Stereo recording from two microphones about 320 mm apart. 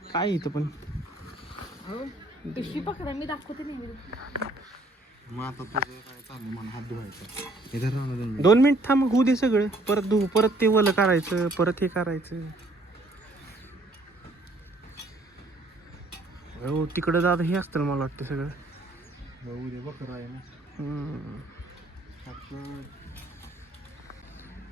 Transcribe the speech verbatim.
काय इथं पण पिशवी पकडा मी दाखवते नाही. मग आता तुझं काय चालू मला हात धुवायचा इधर राहणार दोन मिनिट थांब होऊ दे सगळं परत धुवू परत ते वलं करायचं परत हे करायचं. हो तिकडं जात हे असतं मला वाटतं सगळं उद्या बकरा आहे ना.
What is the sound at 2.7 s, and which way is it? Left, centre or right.
Speech, centre.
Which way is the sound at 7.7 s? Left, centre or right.
Left.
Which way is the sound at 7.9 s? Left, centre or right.
Centre.